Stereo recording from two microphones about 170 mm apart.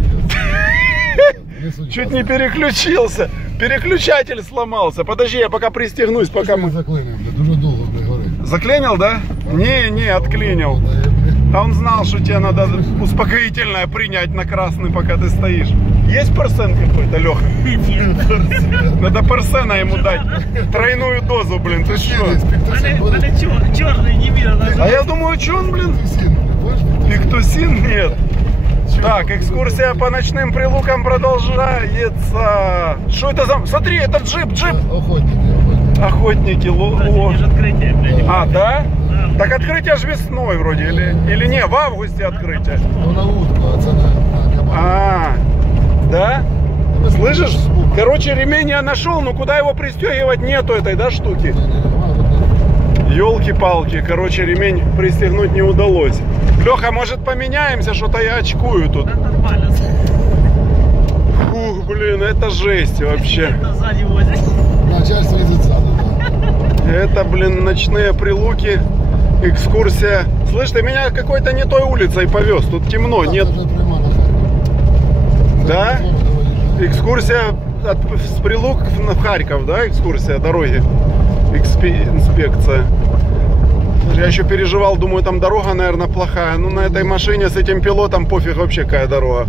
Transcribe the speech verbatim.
Чуть не переключился. Переключатель сломался. Подожди, я пока пристегнусь, пока мы... Заклинил, дуже долго горит. Заклинил, да? Не, не, отклинил. А он знал, что тебе надо успокоительное принять на красный, пока ты стоишь. Есть парсен какой-то, Леха? Надо парсена ему дать. Тройную дозу, блин, ты что? Черный не видно. А я думаю, что он, блин? Пиктосин? Нет. Так, экскурсия по ночным Прилукам продолжается. Что это за... Смотри, это джип, джип. Охотники, охотники. Охотники, ло... открытие, блядь. А, да? Да? Так открытие же весной вроде, или, или не, в августе открытие. Ну на утку, а цена на... А, да? Слышишь? Короче, ремень я нашел, но куда его пристегивать нету этой, да, штуки? Ёлки-палки, короче, ремень пристегнуть не удалось. Леха, может поменяемся, что-то я очкую тут. Да, нормально. Фух, блин, это жесть вообще. Это сзади возят. Начальство идет сзади, да. Это, блин, ночные Прилуки, экскурсия. Слышь, ты меня какой-то не той улицей повез, тут темно, да, нет. Да? Экскурсия от, с Прилук в Харьков, да, экскурсия дороги. Экспе, инспекция. Я еще переживал, думаю, там дорога, наверное, плохая. Ну, на этой машине с этим пилотом пофиг вообще, какая дорога.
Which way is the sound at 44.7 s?
10° left (ahead or behind).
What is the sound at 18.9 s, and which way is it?
Speech, 10° left (ahead or behind).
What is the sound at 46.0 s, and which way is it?
Vehicle, 20° left (ahead or behind).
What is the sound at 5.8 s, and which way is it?
Speech, 30° left (ahead or behind).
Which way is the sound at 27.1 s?
15° left (ahead or behind).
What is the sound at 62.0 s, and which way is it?
Speech, centre (ahead or behind).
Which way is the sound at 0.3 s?
5° left (ahead or behind).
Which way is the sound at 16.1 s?
20° left (ahead or behind).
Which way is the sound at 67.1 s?
5° left (ahead or behind).